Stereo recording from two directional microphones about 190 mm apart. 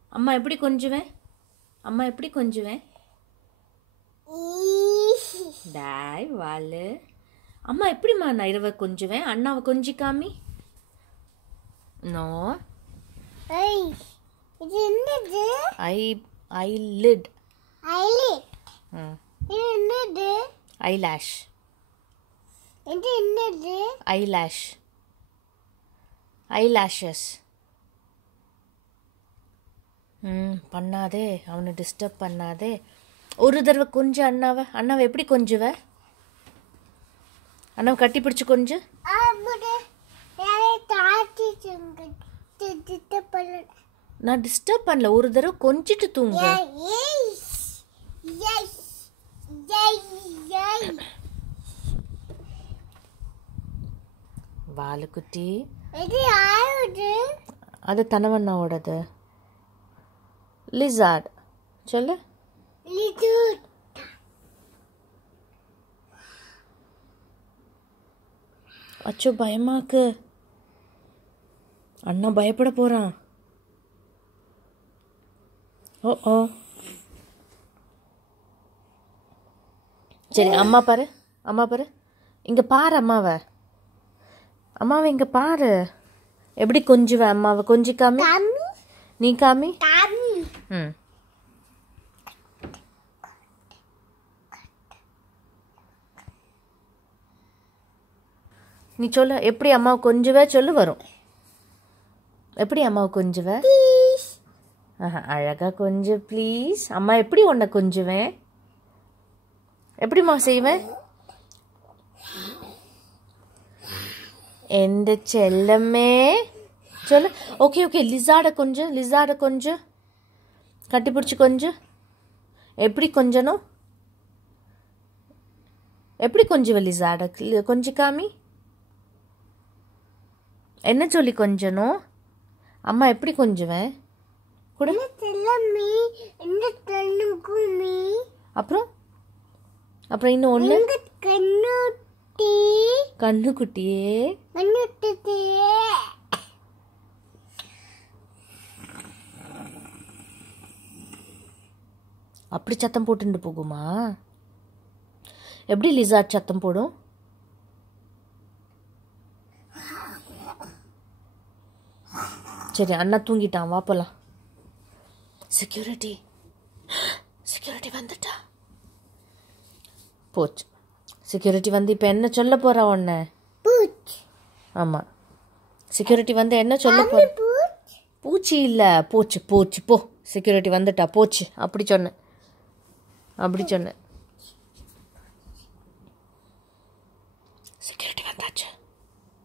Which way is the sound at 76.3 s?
25° right (ahead or behind).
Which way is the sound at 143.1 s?
25° right (ahead or behind).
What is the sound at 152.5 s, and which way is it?
Speech, 20° right (ahead or behind).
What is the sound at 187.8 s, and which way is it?
Whispering, 25° right (ahead or behind).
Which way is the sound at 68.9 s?
20° right (ahead or behind).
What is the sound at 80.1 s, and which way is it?
A woman's voice, 30° right (ahead or behind).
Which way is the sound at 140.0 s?
20° right (ahead or behind).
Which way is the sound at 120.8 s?
20° right (ahead or behind).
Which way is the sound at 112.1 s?
5° right (ahead or behind).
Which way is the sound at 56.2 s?
20° right (ahead or behind).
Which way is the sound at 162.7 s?
20° right (ahead or behind).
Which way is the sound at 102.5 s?
20° right (ahead or behind).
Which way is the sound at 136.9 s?
15° right (ahead or behind).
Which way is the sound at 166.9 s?
30° right (ahead or behind).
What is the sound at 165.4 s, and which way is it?
Whispering, 25° right (ahead or behind).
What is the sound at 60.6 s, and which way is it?
Speech, 20° right (ahead or behind).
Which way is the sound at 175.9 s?
30° right (ahead or behind).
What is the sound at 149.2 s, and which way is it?
Vehicle, 10° right (ahead or behind).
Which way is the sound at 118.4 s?
20° right (ahead or behind).